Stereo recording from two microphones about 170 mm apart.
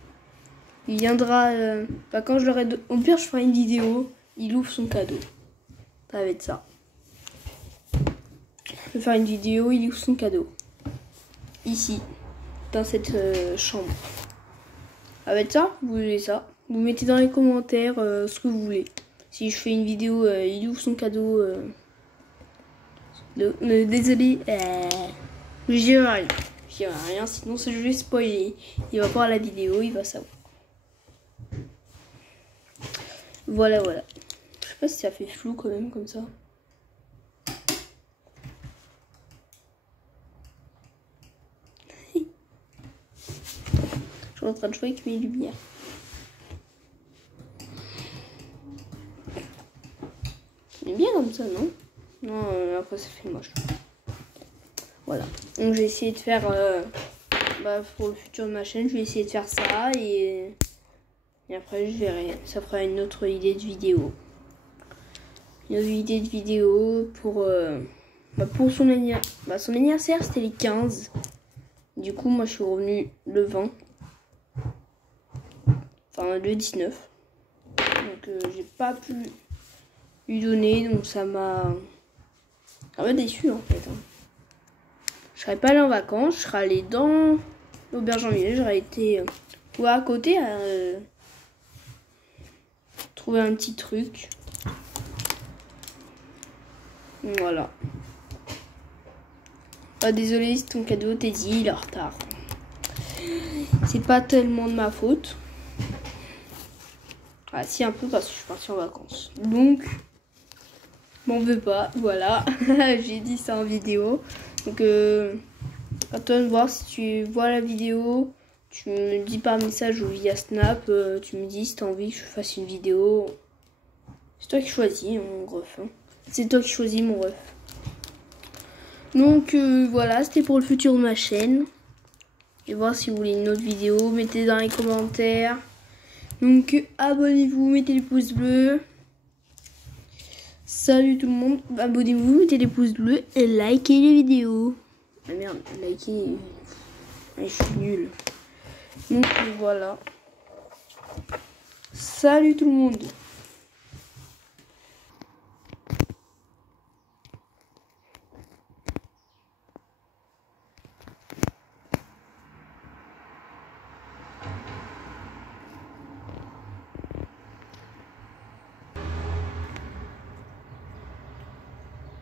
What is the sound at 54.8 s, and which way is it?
Speech, 15° right (ahead or behind).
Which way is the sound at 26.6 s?
5° right (ahead or behind).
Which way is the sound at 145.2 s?
15° right (ahead or behind).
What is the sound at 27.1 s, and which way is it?
Speech, 5° right (ahead or behind).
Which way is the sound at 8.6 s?
10° right (ahead or behind).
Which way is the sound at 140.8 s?
10° right (ahead or behind).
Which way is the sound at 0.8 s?
10° right (ahead or behind).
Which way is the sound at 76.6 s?
5° right (ahead or behind).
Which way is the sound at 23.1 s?
10° right (ahead or behind).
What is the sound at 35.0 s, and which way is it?
Speech, 5° right (ahead or behind).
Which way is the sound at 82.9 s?
5° right (ahead or behind).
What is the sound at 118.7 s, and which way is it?
A woman's voice, 5° right (ahead or behind).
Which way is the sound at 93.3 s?
5° right (ahead or behind).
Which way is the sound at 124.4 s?
5° right (ahead or behind).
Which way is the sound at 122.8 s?
15° left (ahead or behind).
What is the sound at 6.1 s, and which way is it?
Speech, 10° right (ahead or behind).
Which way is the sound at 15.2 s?
5° right (ahead or behind).